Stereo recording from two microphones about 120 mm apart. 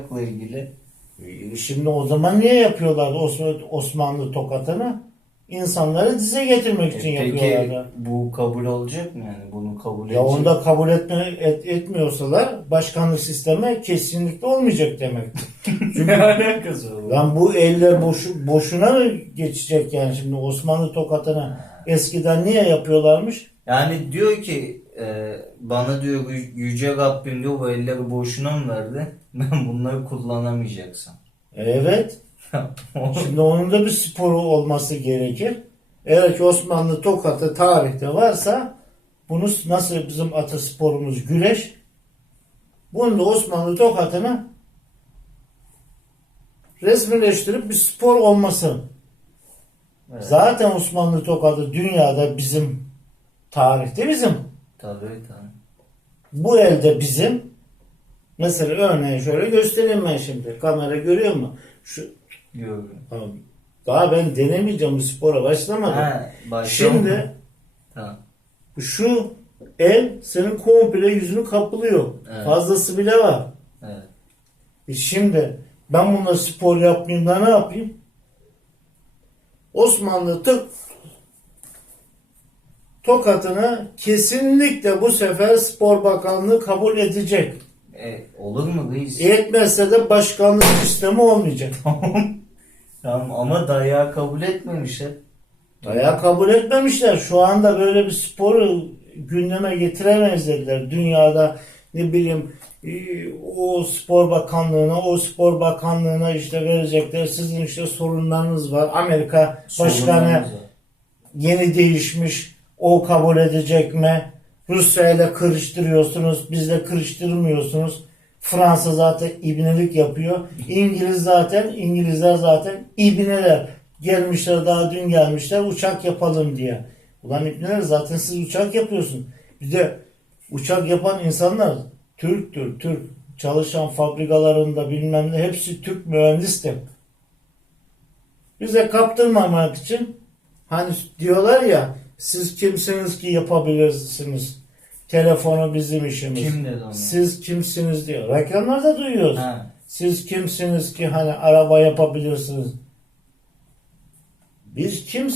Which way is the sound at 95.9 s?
20° left (ahead or behind).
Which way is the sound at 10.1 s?
20° left (ahead or behind).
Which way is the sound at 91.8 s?
15° right (ahead or behind).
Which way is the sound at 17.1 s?
15° left (ahead or behind).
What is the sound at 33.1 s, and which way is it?
Speech, 20° left (ahead or behind).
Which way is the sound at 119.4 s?
15° left (ahead or behind).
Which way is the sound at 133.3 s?
15° left (ahead or behind).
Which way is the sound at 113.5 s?
15° left (ahead or behind).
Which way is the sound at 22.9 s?
20° left (ahead or behind).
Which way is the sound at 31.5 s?
15° left (ahead or behind).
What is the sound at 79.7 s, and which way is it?
Speech, 25° left (ahead or behind).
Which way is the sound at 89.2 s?
20° left (ahead or behind).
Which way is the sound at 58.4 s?
20° left (ahead or behind).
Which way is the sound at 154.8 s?
20° left (ahead or behind).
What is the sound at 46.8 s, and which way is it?
A man's voice, 25° left (ahead or behind).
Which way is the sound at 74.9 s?
20° left (ahead or behind).